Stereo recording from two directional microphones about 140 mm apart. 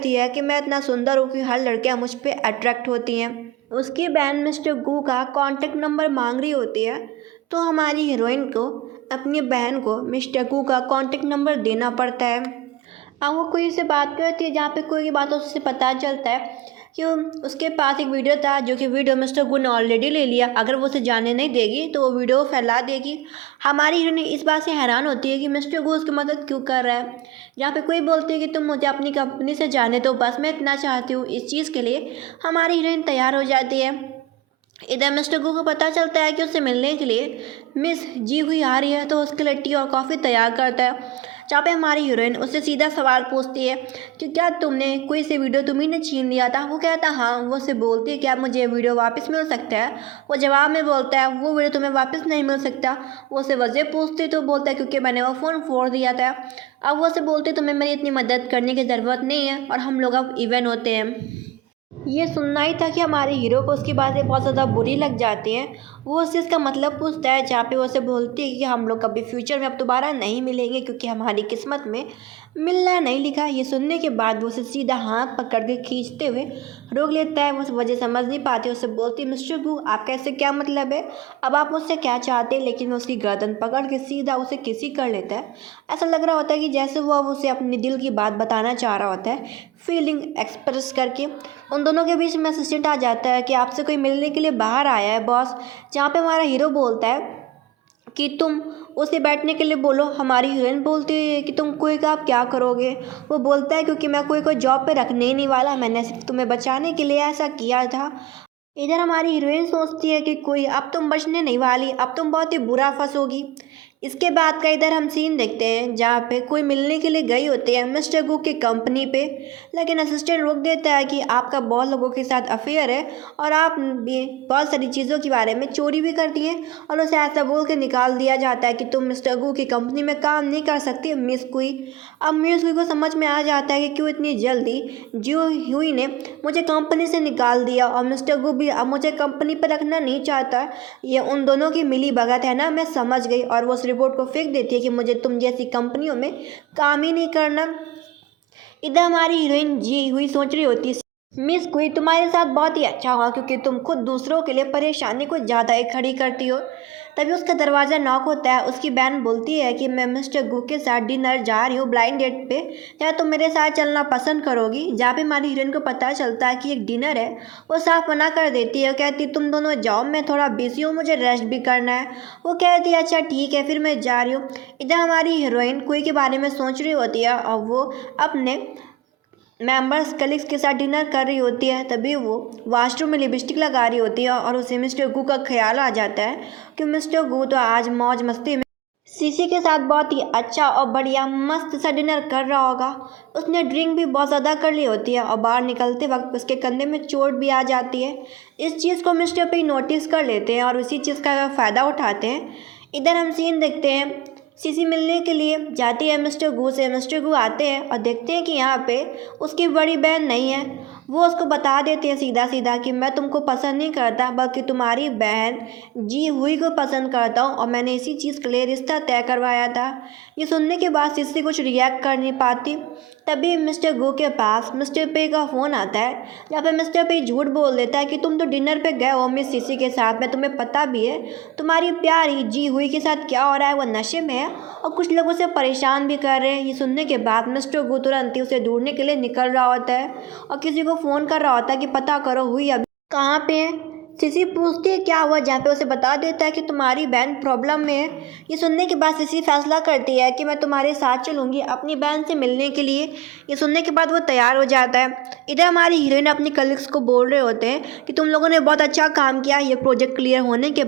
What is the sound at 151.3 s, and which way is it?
A woman's voice, 30° right (ahead or behind).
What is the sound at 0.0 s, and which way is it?
A woman's voice, 35° right (ahead or behind).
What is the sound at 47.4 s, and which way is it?
A woman's voice, 25° right (ahead or behind).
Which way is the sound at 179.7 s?
25° right (ahead or behind).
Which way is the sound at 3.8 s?
20° right (ahead or behind).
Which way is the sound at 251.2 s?
Centre (ahead or behind).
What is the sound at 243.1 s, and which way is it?
A woman's voice, 35° right (ahead or behind).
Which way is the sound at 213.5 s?
20° right (ahead or behind).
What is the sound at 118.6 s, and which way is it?
A woman's voice, 30° right (ahead or behind).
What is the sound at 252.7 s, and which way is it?
A woman's voice, 45° right (ahead or behind).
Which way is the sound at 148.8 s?
25° right (ahead or behind).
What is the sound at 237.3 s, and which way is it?
Speech, 20° right (ahead or behind).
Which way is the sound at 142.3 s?
25° right (ahead or behind).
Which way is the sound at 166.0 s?
25° right (ahead or behind).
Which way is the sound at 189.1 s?
35° right (ahead or behind).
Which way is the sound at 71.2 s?
30° right (ahead or behind).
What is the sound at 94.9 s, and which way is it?
A woman's voice, 25° right (ahead or behind).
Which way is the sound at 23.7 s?
50° right (ahead or behind).